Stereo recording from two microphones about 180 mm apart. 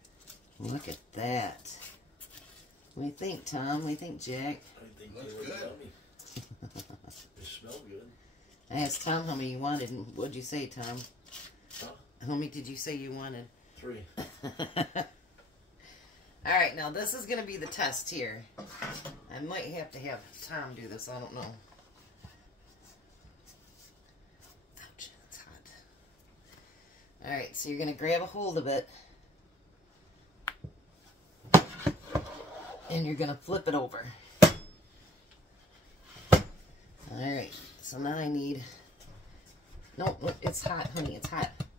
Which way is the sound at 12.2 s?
45° left (ahead or behind).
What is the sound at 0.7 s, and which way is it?
Speech, 40° left (ahead or behind).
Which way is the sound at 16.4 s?
50° left (ahead or behind).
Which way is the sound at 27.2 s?
50° left (ahead or behind).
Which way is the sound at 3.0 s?
40° left (ahead or behind).